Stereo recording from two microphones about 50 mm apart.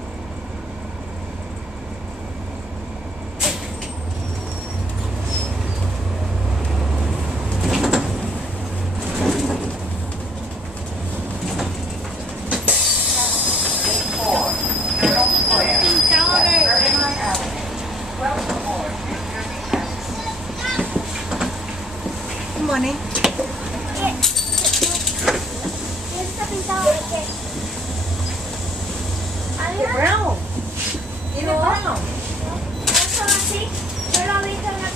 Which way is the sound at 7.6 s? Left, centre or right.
Centre.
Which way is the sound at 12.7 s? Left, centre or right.
Centre.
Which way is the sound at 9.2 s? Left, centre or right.
Centre.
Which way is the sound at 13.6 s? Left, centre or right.
Centre.